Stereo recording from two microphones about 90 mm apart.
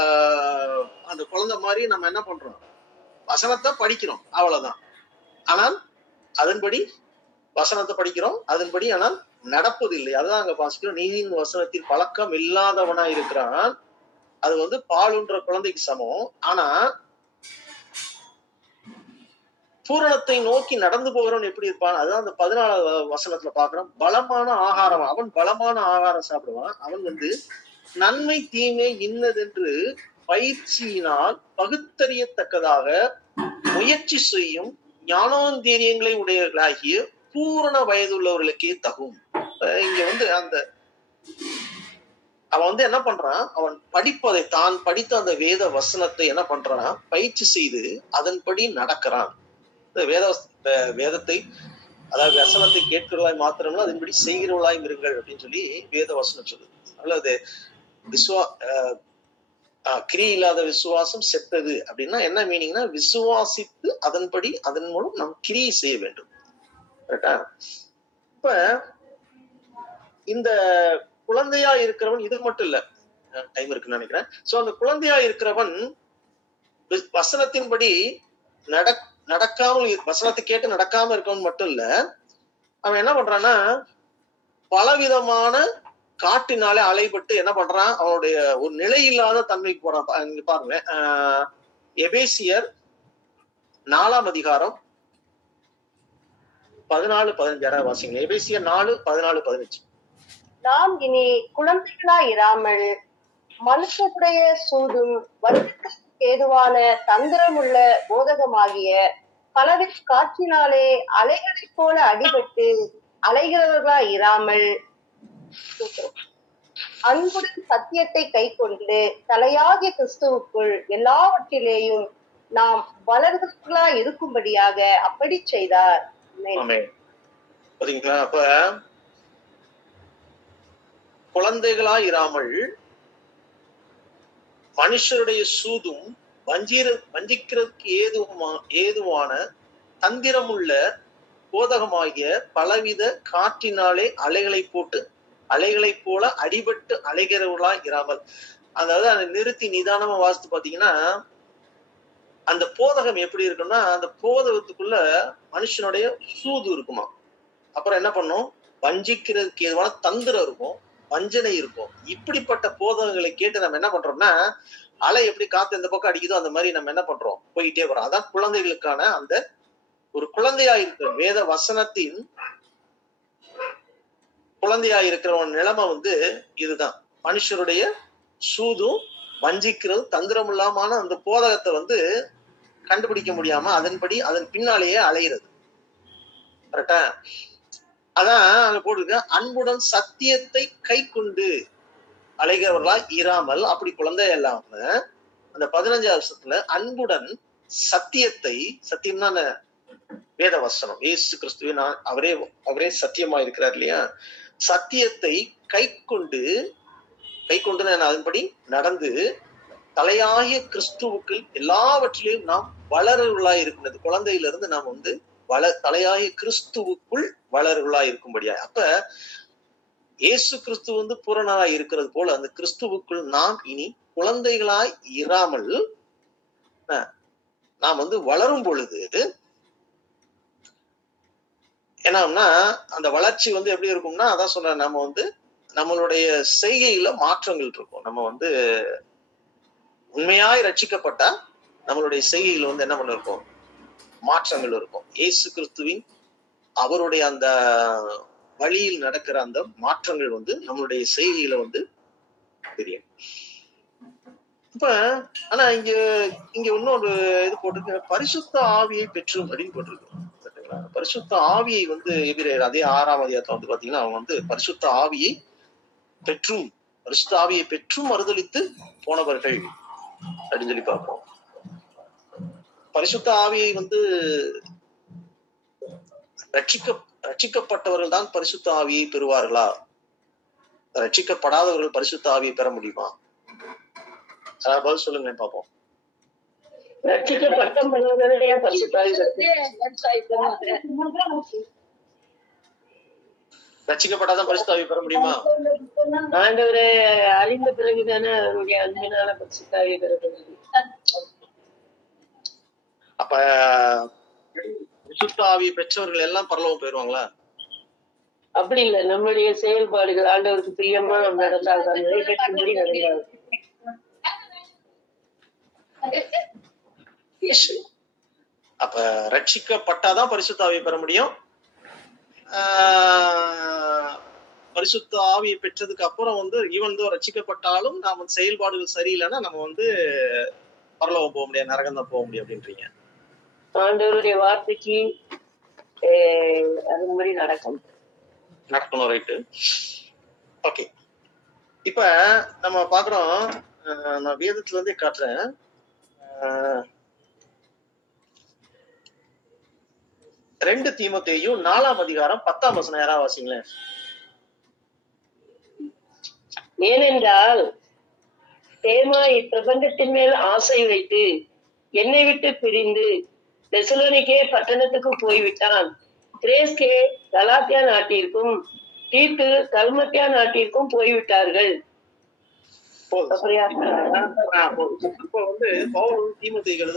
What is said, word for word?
அந்த குழந்தை மாதிரி நம்ம என்ன பண்றோம், வசனத்தை படிக்கிறோம், அவ்வளவுதான். ஆனால் அதன்படி வசனத்தை படிக்கிறோம், அதன்படி ஆனால் நடப்பது இல்லை. அதான் அங்க வாசிக்கிறோம், நீதியின் வசனத்தில் பழக்கம் இல்லாதவனா இருக்கிறான். அது வந்து பாலுன்ற குழந்தைக்கு சமம். ஆனா பூரணத்தை நோக்கி நடந்து போகிறவன் எப்படி இருப்பான்? அதுதான் அந்த பதினாலாவது வசனத்துல பாக்குறோம். பலமான ஆகாரம், அவன் பலமான ஆகாரம் சாப்பிடுவான். அவன் வந்து நன்மை தீமை இன்னதென்று பயிற்சியினால் பகுத்தறியத்தக்கதாக முயற்சி செய்யும் ஞானோந்தேரியங்களை உடையவர்களாகிய பூரண வயதுள்ளவர்களுக்கே தகும். இங்க வந்து அந்த அவன் வந்து என்ன பண்றான், அவன் படிப்பதை தான் படித்த அந்த வேத வசனத்தை என்ன பண்றான், பயிற்சி செய்து அதன்படி நடக்கிறான். வேத வேதத்தை அதாவது வசனத்தை கேட்கிறவளாய் மாத்திரம்ல அதன்படி செய்கிறவளாய் இருங்கள் அப்படின்னு சொல்லி வேத வசனம் சொல்லுது. அல்லது விசுவா ஆஹ் கிரி இல்லாத விசுவாசம் செத்தது அப்படின்னா என்ன மீனிங்னா, விசுவாசித்து அதன்படி அதன் மூலம் நாம் கிரியை செய்ய வேண்டும். கரெக்டா? இப்ப இந்த குழந்தையா இருக்கிறவன், இது மட்டும் இல்ல, டைம் இருக்குன்னு நினைக்கிறேன். சோ அந்த குழந்தையா இருக்கிறவன் வசனத்தின்படி நட நடக்காமல் வசனத்தை கேட்டு நடக்காம இருக்கவன் மட்டும் இல்ல, அவன் என்ன பண்றான்னா பலவிதமான காட்டினாலே அலைபட்டு என்ன பண்றான், அவனுடைய ஒரு நிலையில்லாத தன்மைக்கு போறான். நீங்க பாருங்க, ஆஹ் எபேசியர் நாலாம் அதிகாரம் பதினாலு பதினஞ்சு யாராவது வாசிங்க. எபேசியர் நாலு பதினாலு பதினஞ்சு. நாம் இனி குழந்தைகளா இராமல் மனுஷனுடைய சூதும் வருடத்துக்கு ஏதுவான தந்திரமுள்ள போதகமாகிய பலவித காற்றினாலே அலைகளை போல அடிபட்டு அலைகிறவர்களா இராமல் அன்புடன் சத்தியத்தை கை கொண்டு தலையாகிய கிறிஸ்துவுக்குள் எல்லாவற்றிலேயும் நாம் வளர்களா இருக்கும்படியாக அப்படி செய்தார். அப்ப குழந்தைகளா இராமல் மனுஷருடைய சூதும் வஞ்சிர வஞ்சிக்கிறதுக்கு ஏதுவா ஏதுவான தந்திரமுள்ள போதகமாகிய பலவித காற்றினாலே அலைகளை போட்டு அலைகளை போல அடிபட்டு அலைகிறவர்களா இராமல். அதாவது அதை நிறுத்தி நிதானமா வாசித்து பாத்தீங்கன்னா அந்த போதகம் எப்படி இருக்குன்னா, அந்த போதகத்துக்குள்ள மனுஷனுடைய சூது இருக்குமா, அப்புறம் என்ன பண்ணும், வஞ்சிக்கிறதுக்கு ஏதுவான தந்திரம் இருக்கும், வஞ்சனை இருக்கும். இப்படிப்பட்ட போதகங்களை கேட்டு நம்ம என்ன பண்றோம்னா, அலை எப்படி காத்து இந்த பக்கம் அடிக்குதோ அந்த மாதிரி நம்ம என்ன பண்றோம், போயிட்டே வரோம். அதான் குழந்தைகளுக்கான அந்த ஒரு குழந்தையா இருக்கிற வேத வசனத்தின் குழந்தையா இருக்கிறவன் நிலைமை வந்து இதுதான். மனுஷருடைய சூதும் வஞ்சிக்கிறது தந்திரம் இல்லாமான அந்த போதகத்தை வந்து கண்டுபிடிக்க முடியாம அதன்படி அதன் பின்னாலேயே அலைகிறது. கரெக்டா? அதான் அங்க போட்டிருக்க, அன்புடன் சத்தியத்தை கை கொண்டு அலைகிறவர்களா இராமல். அப்படி குழந்தை இல்லாம அந்த பதினஞ்சாவது வருஷத்துல அன்புடன் சத்தியத்தை, சத்தியம் தான் வேத வசனம், ஏசு கிறிஸ்துவே நான் அவரே அவரே சத்தியமா இருக்கிறார் இல்லையா, சத்தியத்தை கை கொண்டு கை கொண்டு அதன்படி நடந்து தலையாகிய கிறிஸ்துவுக்கு எல்லாவற்றிலையும் நாம் வளருள்ளாய் இருக்கிறது. குழந்தையிலிருந்து நாம் வந்து வள தலையாகிய கிறிஸ்துவுக்குள் வளருள்ளாய் இருக்கும்படியா. அப்ப இயேசு கிறிஸ்து வந்து பூரணராய் இருக்கிறது போல அந்த கிறிஸ்துவுக்குள் நாம் இனி குழந்தைகளாய் இராமல் நாம் வந்து வளரும் பொழுது என்னன்னா அந்த வளர்ச்சி வந்து எப்படி இருக்கும்னா, அதான் சொல்றேன், நம்ம வந்து நம்மளுடைய செய்கையில மாற்றங்கள் இருக்கும். நம்ம வந்து உண்மையாய் ரட்சிக்கப்பட்டா நம்மளுடைய செய்கையில வந்து என்ன பண்ண இருக்கும், மாற்றங்கள் இருக்கும். இயேசு கிறிஸ்துவின் அவருடைய அந்த வழியில் நடக்கிற அந்த மாற்றங்கள் வந்து நம்மளுடைய செய்கையில வந்து தெரியும். இப்ப ஆனா இங்க இங்க இன்னொரு இது போட்டிருக்கு, பரிசுத்த ஆவியை பெற்று அப்படின்னு போட்டிருக்கு. பரிசுத்த ஆவியை வந்து எபிரேயர் அதே ஆறாம் அதிகாரத்துல வந்து பாத்தீங்கன்னா அவங்க வந்து பரிசுத்த ஆவியை பெற்றும் பரிசுத்த ஆவியை பெற்றும் மறுதலித்து போனவர்கள் அப்படின்னு சொல்லி பார்ப்போம். பரிசுத்த ஆவியை வந்து ரட்சிக்க ரட்சிக்கப்பட்டவர்கள் தான் பரிசுத்த ஆவியை பெறுவார்களா? ரட்சிக்கப்படாதவர்கள் பரிசுத்த ஆவியை பெற முடியுமா? பதில் சொல்லுங்க பாப்போம். ரட்சிக்கப்பட்டாதான் பரிசுத்த ஆவியை பெற முடியுமா? ஆண்டவரை அறிந்த பிறகுதானே அவருடைய அன்பினால பரிசுத்த ஆவியை பெற முடியும். அப்ப பரிசுத்த ஆவியை பெற்றவர்கள் எல்லாம் பரலோகம் போயிருவாங்களா? அப்படி இல்லை, நம்முடைய செயல்பாடுகள் ஆண்டவருக்கு பிரியமா நடந்தால் நடந்தால் அப்ப ரட்சிக்கப்பட்டாதான் பரிசுத்த ஆவியை பெற முடியும். ஆஹ் பரிசுத்த ஆவியை பெற்றதுக்கு அப்புறம் வந்து ஈவன் தோ ரட்சிக்கப்பட்டாலும் நாம செயல்பாடுகள் சரியில்லைன்னா நம்ம வந்து பரலோகம் போக முடியாது, நரகம் தான் போக முடியும் அப்படின்றீங்க. ஆண்டவருடைய வார்த்தைக்கு அது மாதிரி நடக்கும் நடக்கணும். Right, okay. இப்ப நம்ம பாக்குறோம், நான் வேதத்துல இருந்தே காட்டுறேன். ரெண்டு தீமோத்தேயு நாலாம் அதிகாரம் பத்தாம் வசனம் யாரா வாசிங்களேன். ஏனென்றால் தேமா இப்பிரபஞ்சத்தின் மேல் ஆசை வைத்து என்னை விட்டு பிரிந்து தெசலோனிக்கே பட்டணத்துக்கு போய்விட்டான். கிரேஸ்கே கலாத்தியா நாட்டிற்கும் தீட்டு தல்மத்தியா நாட்டிற்கும் போய்விட்டார்கள். இப்ப வந்து பவுல் தீமோத்தேயுக்கு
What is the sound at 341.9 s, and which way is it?
A man's voice, 55° left (ahead or behind).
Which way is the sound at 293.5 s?
50° left (ahead or behind).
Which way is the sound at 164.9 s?
50° left (ahead or behind).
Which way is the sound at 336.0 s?
55° left (ahead or behind).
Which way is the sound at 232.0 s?
50° left (ahead or behind).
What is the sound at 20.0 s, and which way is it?
Speech, 55° left (ahead or behind).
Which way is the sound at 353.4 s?
50° left (ahead or behind).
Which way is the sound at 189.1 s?
45° left (ahead or behind).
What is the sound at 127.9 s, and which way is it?
A man's voice, 55° left (ahead or behind).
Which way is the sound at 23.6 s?
45° left (ahead or behind).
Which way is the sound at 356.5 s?
55° left (ahead or behind).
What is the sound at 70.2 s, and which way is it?
Speech, 55° left (ahead or behind).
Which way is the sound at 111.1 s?
40° left (ahead or behind).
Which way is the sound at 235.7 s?
50° left (ahead or behind).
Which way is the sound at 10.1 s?
45° left (ahead or behind).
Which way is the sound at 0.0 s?
50° left (ahead or behind).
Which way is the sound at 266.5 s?
55° left (ahead or behind).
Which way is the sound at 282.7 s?
50° left (ahead or behind).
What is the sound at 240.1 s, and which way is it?
A man's voice, 55° left (ahead or behind).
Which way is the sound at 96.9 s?
55° left (ahead or behind).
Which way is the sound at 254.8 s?
55° left (ahead or behind).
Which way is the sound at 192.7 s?
45° left (ahead or behind).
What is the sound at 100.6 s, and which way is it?
Speech, 45° left (ahead or behind).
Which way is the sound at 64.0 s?
50° left (ahead or behind).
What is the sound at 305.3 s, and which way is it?
A man's voice, 50° left (ahead or behind).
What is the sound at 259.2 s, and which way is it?
Speech, 55° left (ahead or behind).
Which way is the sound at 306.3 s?
45° left (ahead or behind).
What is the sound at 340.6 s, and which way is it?
Speech, 50° left (ahead or behind).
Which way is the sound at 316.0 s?
45° left (ahead or behind).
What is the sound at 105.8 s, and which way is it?
Speech, 50° left (ahead or behind).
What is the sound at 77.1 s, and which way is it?
Speech, 45° left (ahead or behind).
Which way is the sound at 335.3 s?
35° left (ahead or behind).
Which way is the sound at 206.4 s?
50° left (ahead or behind).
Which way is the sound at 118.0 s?
45° left (ahead or behind).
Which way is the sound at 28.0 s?
50° left (ahead or behind).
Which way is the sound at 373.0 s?
50° left (ahead or behind).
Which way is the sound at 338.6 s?
50° left (ahead or behind).